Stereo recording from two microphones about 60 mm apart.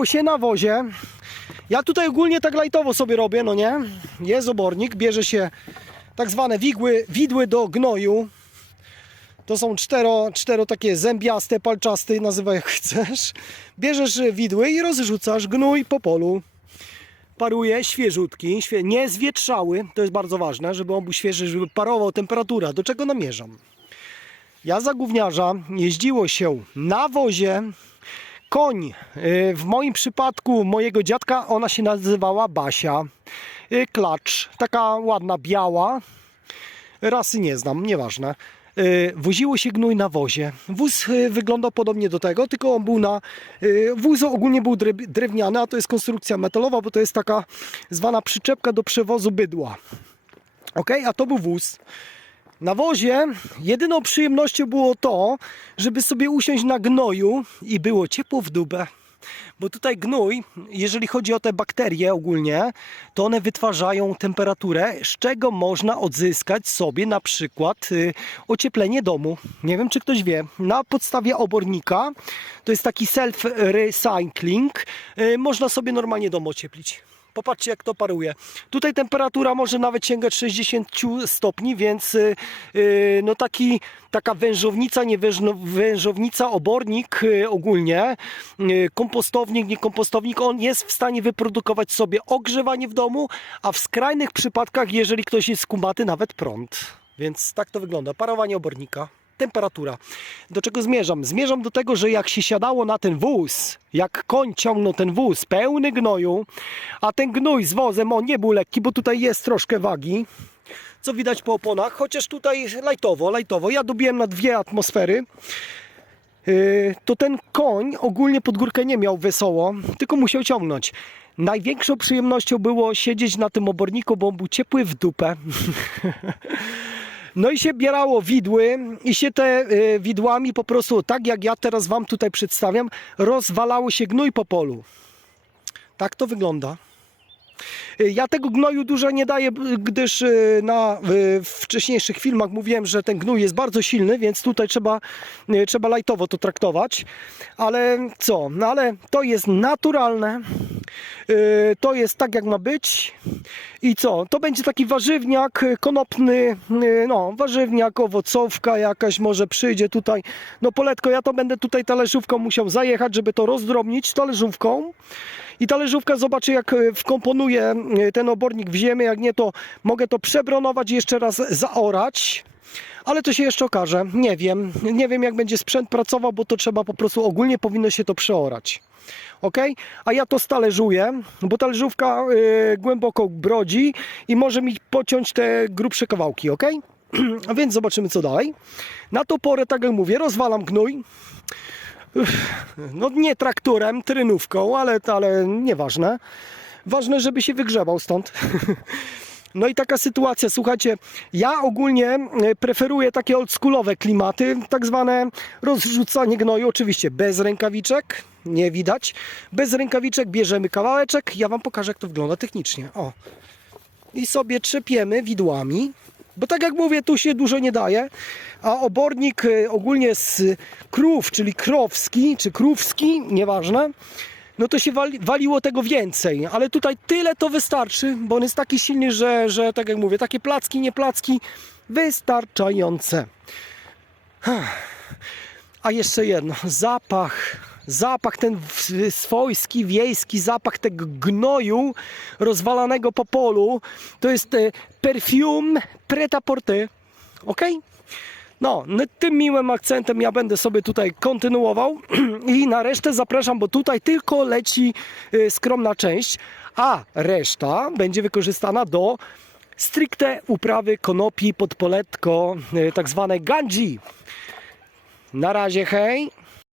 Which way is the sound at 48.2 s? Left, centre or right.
Left.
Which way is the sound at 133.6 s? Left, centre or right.
Centre.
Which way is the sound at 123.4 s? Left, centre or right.
Left.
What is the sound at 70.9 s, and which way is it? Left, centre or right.
Speech, left.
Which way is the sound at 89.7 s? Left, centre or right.
Centre.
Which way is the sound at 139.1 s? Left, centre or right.
Left.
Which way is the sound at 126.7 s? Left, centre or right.
Left.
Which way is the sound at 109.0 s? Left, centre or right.
Left.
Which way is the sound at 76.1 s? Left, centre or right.
Centre.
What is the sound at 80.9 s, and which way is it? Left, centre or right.
Speech, left.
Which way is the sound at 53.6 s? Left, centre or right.
Left.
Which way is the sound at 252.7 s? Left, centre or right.
Left.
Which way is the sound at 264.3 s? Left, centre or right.
Left.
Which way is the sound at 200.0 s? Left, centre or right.
Left.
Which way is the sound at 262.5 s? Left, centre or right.
Left.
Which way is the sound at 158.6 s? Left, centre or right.
Centre.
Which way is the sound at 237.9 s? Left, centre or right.
Left.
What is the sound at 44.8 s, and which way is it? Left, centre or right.
Speech, centre.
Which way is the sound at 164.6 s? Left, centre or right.
Left.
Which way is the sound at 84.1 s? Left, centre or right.
Left.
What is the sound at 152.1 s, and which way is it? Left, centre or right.
Speech, left.